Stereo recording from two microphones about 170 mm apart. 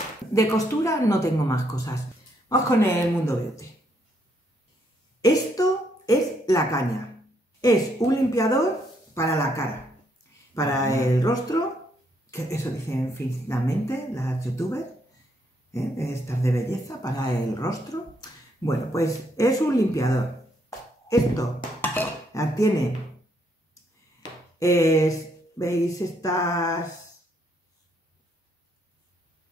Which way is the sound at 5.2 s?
20° left (ahead or behind).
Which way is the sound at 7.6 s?
20° left (ahead or behind).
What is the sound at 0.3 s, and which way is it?
Speech, 20° left (ahead or behind).